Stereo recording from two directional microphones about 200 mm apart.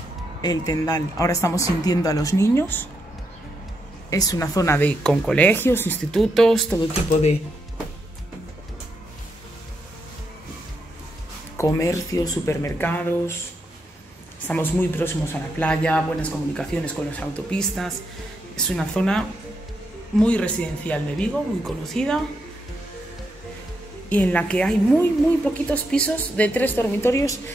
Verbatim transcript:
el Tendal. Ahora estamos sintiendo a los niños. Es una zona de, con colegios, institutos, todo tipo de comercios, supermercados. Estamos muy próximos a la playa, buenas comunicaciones con las autopistas. Es una zona muy residencial de Vigo, muy conocida, y en la que hay muy, muy poquitos pisos de tres dormitorios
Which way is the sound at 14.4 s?
10° left (ahead or behind).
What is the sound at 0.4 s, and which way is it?
Speech, 20° left (ahead or behind).